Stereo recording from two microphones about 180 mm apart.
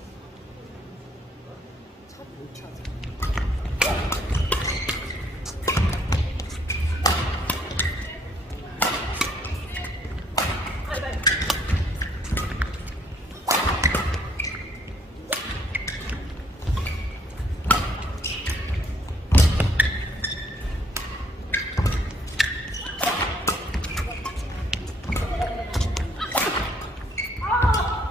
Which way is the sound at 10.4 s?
20° left (ahead or behind).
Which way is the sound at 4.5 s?
5° left (ahead or behind).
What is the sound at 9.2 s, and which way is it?
Music, 5° right (ahead or behind).